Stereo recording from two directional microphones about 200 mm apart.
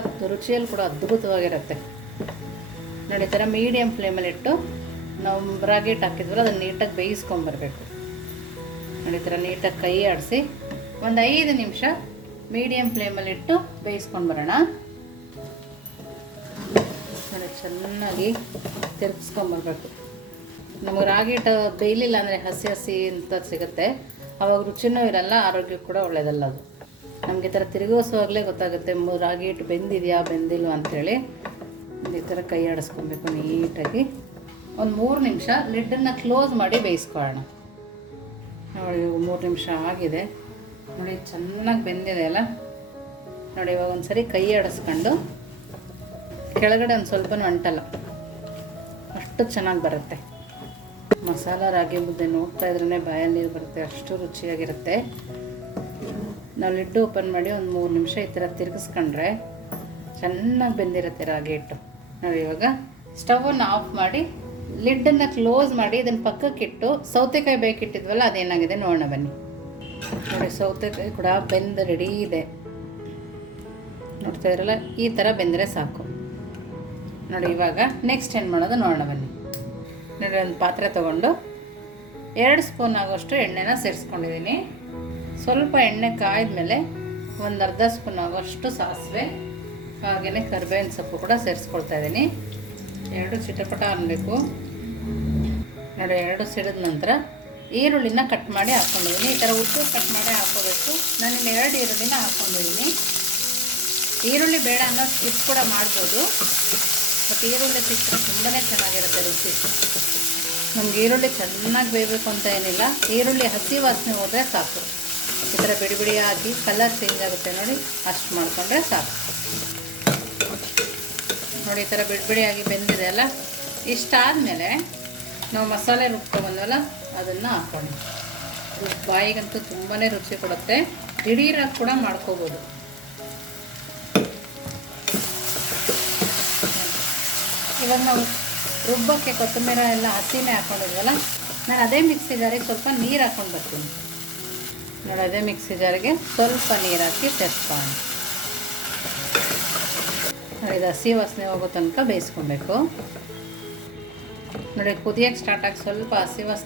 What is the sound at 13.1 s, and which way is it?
A woman's voice, 30° right (ahead or behind).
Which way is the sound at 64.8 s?
40° right (ahead or behind).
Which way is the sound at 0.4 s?
40° right (ahead or behind).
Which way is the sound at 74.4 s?
40° right (ahead or behind).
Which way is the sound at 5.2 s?
40° right (ahead or behind).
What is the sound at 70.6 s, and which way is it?
A woman's voice, 45° right (ahead or behind).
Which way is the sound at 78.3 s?
25° right (ahead or behind).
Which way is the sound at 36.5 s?
30° right (ahead or behind).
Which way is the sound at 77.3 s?
45° right (ahead or behind).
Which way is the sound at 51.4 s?
45° right (ahead or behind).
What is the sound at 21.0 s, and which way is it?
A woman's voice, 45° right (ahead or behind).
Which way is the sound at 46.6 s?
45° right (ahead or behind).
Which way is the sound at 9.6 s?
45° right (ahead or behind).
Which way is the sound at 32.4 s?
45° right (ahead or behind).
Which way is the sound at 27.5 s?
45° right (ahead or behind).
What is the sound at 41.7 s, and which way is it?
A woman's voice, 35° right (ahead or behind).